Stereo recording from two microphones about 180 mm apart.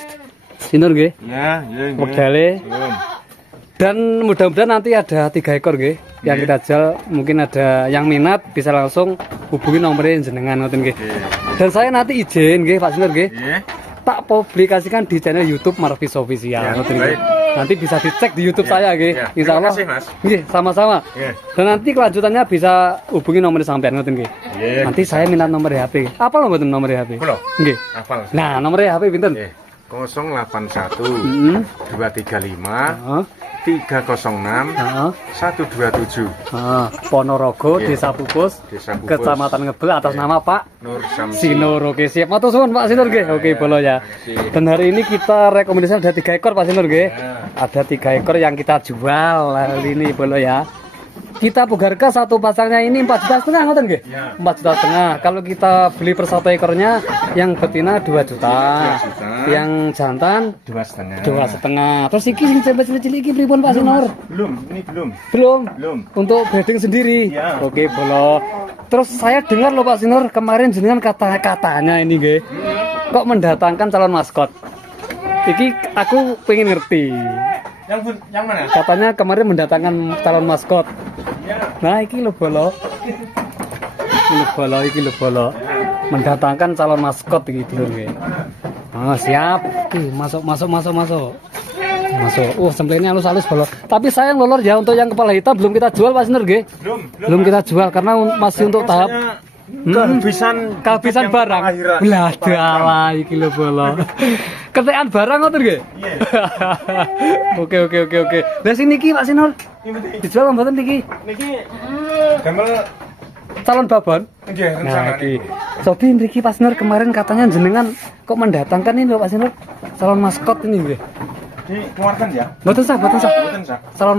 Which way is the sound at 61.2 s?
35° left (ahead or behind).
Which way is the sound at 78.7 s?
15° left (ahead or behind).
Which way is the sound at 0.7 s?
10° left (ahead or behind).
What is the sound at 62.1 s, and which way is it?
Speech, 35° left (ahead or behind).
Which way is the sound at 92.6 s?
35° left (ahead or behind).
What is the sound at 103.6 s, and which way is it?
Speech, centre (ahead or behind).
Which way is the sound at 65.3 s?
30° left (ahead or behind).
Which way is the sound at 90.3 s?
30° left (ahead or behind).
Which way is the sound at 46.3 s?
5° left (ahead or behind).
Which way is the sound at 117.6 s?
15° left (ahead or behind).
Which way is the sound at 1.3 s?
5° right (ahead or behind).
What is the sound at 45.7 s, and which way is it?
Speech, 20° left (ahead or behind).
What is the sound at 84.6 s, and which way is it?
Speech, 15° left (ahead or behind).